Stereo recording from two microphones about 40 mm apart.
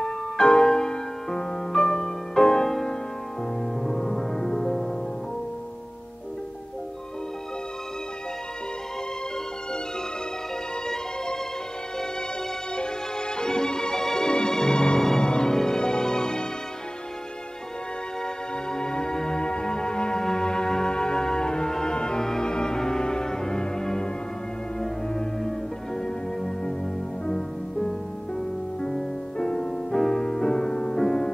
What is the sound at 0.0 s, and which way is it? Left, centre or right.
Music, centre.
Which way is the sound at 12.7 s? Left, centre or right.
Left.